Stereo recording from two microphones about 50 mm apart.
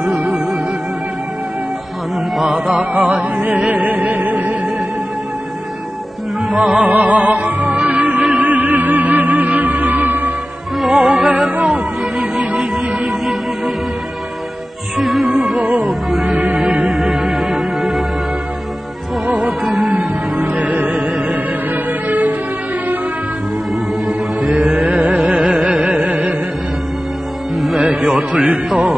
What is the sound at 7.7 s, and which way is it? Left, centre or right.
Music, right.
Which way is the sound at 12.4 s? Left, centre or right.
Right.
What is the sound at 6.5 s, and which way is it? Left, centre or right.
Music, right.